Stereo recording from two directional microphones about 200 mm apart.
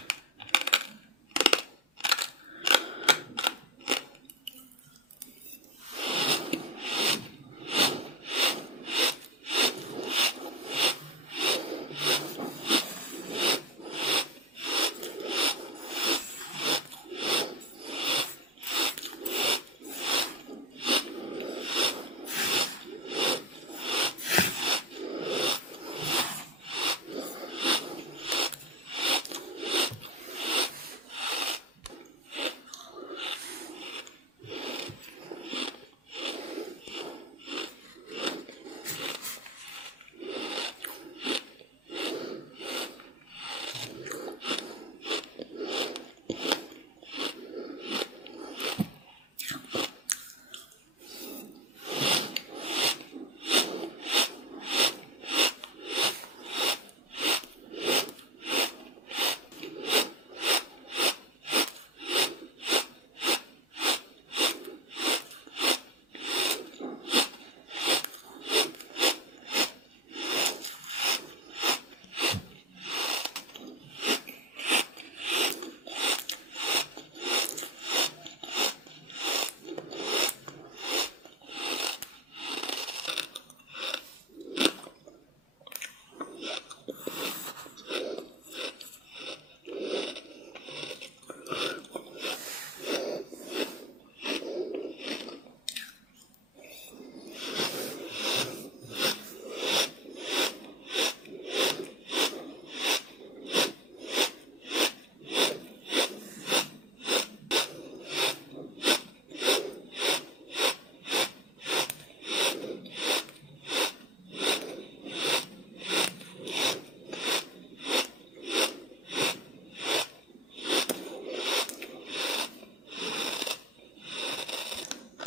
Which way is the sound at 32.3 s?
30° right (ahead or behind).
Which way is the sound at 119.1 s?
Centre (ahead or behind).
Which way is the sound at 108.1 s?
Centre (ahead or behind).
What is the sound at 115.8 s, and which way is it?
Filing, centre (ahead or behind).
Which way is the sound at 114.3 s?
Centre (ahead or behind).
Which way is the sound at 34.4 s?
30° right (ahead or behind).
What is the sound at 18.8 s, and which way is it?
Rub, 30° right (ahead or behind).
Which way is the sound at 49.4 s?
30° right (ahead or behind).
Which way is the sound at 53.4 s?
30° right (ahead or behind).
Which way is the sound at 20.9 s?
25° right (ahead or behind).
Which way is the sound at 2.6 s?
30° right (ahead or behind).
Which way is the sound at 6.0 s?
30° right (ahead or behind).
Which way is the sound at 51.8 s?
30° right (ahead or behind).